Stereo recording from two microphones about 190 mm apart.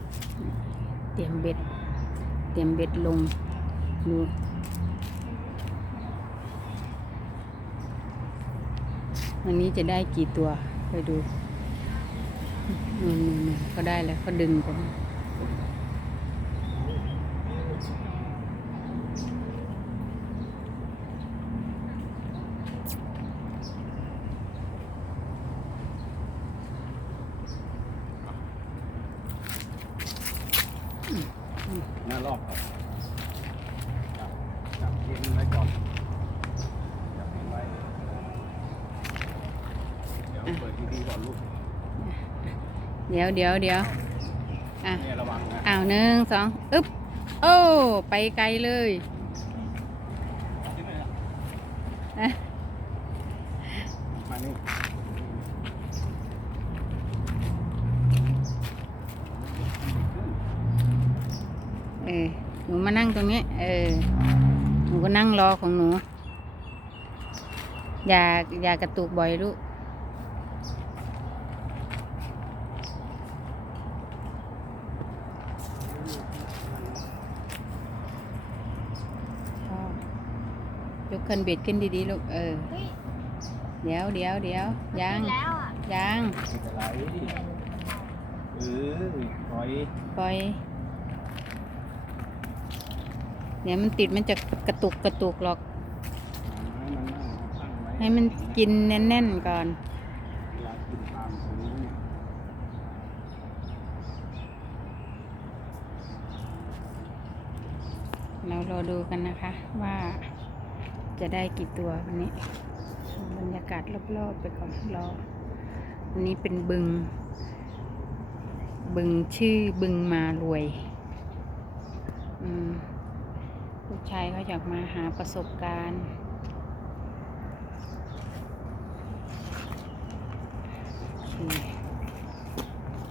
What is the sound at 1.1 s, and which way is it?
Speech, centre (ahead or behind).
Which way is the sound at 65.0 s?
10° right (ahead or behind).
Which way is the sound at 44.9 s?
Centre (ahead or behind).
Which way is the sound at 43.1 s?
5° right (ahead or behind).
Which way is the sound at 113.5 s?
10° right (ahead or behind).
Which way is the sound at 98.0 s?
10° right (ahead or behind).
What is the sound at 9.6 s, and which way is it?
Speech, 5° left (ahead or behind).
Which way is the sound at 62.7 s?
Centre (ahead or behind).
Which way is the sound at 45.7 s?
5° right (ahead or behind).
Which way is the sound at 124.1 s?
5° right (ahead or behind).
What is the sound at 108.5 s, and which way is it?
Speech, centre (ahead or behind).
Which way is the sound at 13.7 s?
Centre (ahead or behind).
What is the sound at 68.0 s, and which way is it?
Speech, 15° right (ahead or behind).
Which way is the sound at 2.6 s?
Centre (ahead or behind).